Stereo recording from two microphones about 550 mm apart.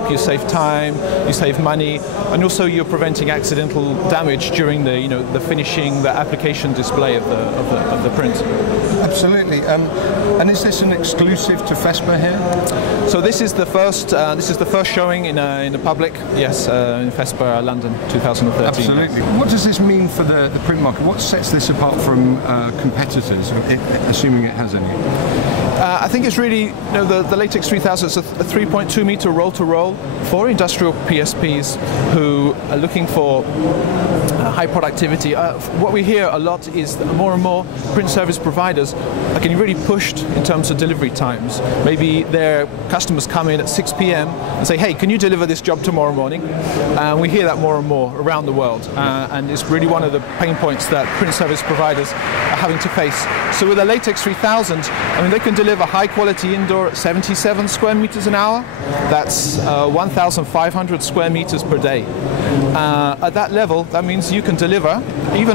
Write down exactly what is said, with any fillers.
You save time, you save money, and also you're preventing accidental damage during the, you know, the finishing, the application display of the of the, of the print. Absolutely. Um, and is this an exclusive to FESPA here? So this is the first. Uh, this is the first showing in uh, in the public. Yes, uh, in FESPA London, two thousand thirteen. Absolutely. What does this mean for the the print market? What sets this apart from uh, competitors, assuming it has any? Uh, I think it's really, you know, the, the Latex three thousand is a, a three point two meter roll-to-roll for industrial P S Ps who are looking for uh, high productivity. Uh, what we hear a lot is that more and more print service providers are getting really pushed in terms of delivery times. Maybe their customers come in at six p m and say, hey, can you deliver this job tomorrow morning? And uh, we hear that more and more around the world. Uh, and it's really one of the pain points that print service providers are having to face. So with the Latex three thousand, I mean, they can deliver high quality indoor at seventy-seven square meters an hour. That's uh, one thousand five hundred square meters per day. Uh, at that level, that means you can deliver even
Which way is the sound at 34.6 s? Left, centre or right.
Left.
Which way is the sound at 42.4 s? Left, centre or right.
Left.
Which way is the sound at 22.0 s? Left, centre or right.
Right.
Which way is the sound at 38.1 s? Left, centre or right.
Left.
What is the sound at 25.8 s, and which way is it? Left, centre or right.
Speech, left.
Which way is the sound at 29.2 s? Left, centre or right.
Left.